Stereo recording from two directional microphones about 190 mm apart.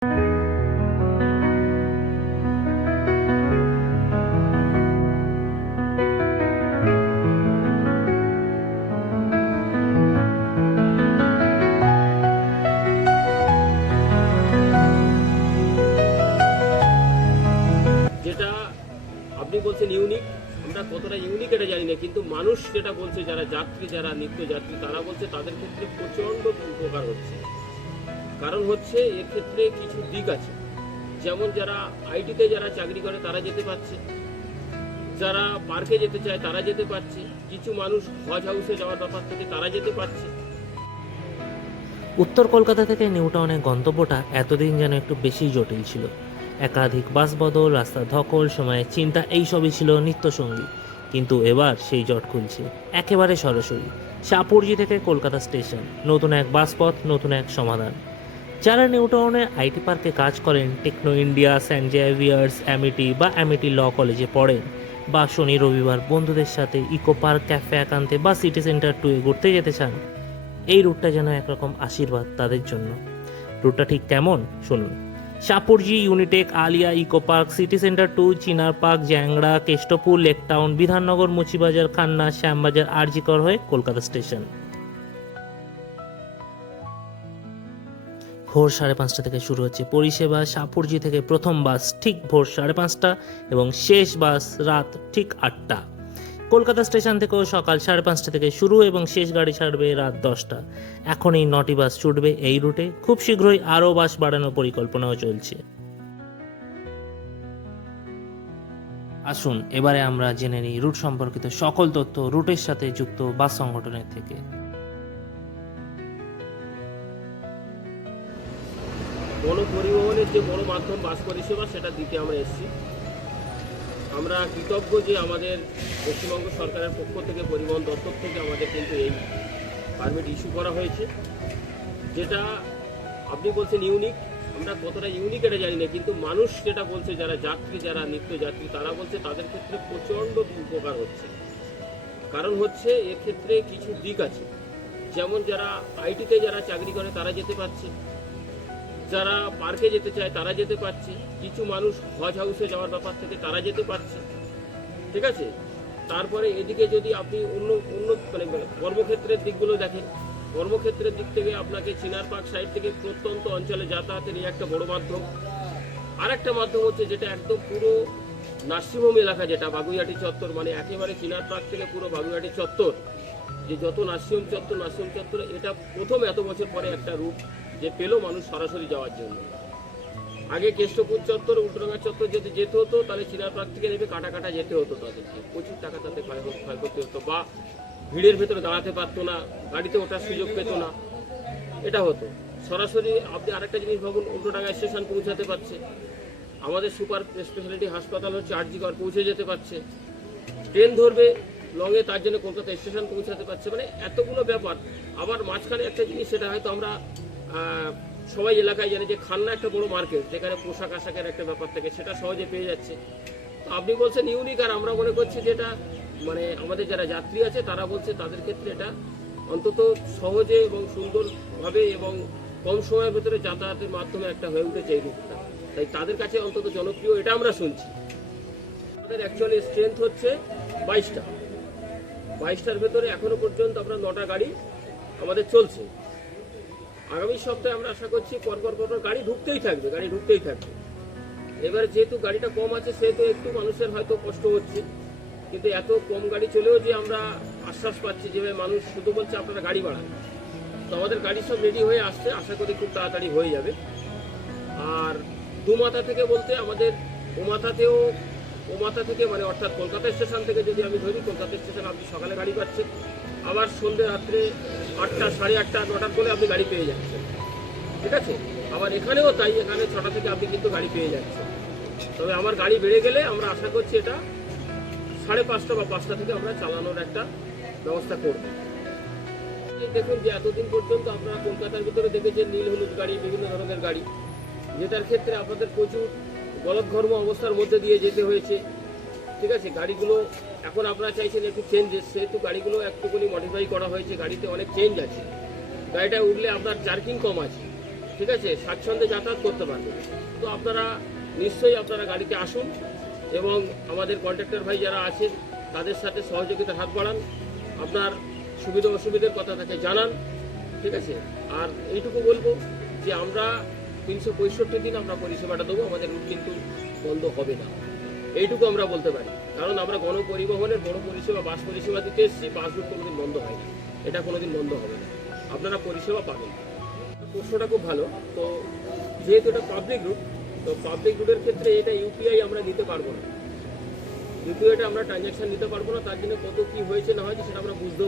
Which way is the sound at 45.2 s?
35° left (ahead or behind).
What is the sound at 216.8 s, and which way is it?
A man's voice, 15° right (ahead or behind).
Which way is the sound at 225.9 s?
15° right (ahead or behind).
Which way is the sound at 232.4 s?
15° right (ahead or behind).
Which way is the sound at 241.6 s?
15° right (ahead or behind).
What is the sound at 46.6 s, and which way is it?
A man's voice, 40° left (ahead or behind).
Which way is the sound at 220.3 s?
15° right (ahead or behind).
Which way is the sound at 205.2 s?
15° right (ahead or behind).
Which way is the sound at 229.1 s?
15° right (ahead or behind).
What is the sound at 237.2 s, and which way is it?
Speech, 15° right (ahead or behind).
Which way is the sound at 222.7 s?
15° right (ahead or behind).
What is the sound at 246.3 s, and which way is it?
Speech, 15° right (ahead or behind).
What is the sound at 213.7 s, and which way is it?
A man's voice, 15° right (ahead or behind).